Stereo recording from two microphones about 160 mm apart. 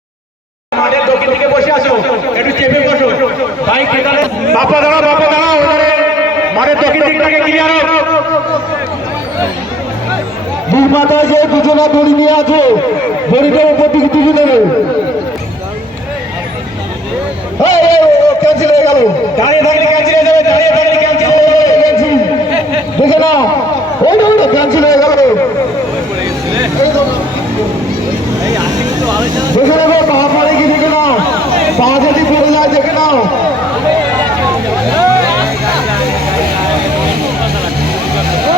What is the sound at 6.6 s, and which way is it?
A man's voice, 25° right (ahead or behind).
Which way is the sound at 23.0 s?
20° left (ahead or behind).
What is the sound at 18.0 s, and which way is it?
A man's voice, 20° left (ahead or behind).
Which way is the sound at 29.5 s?
25° left (ahead or behind).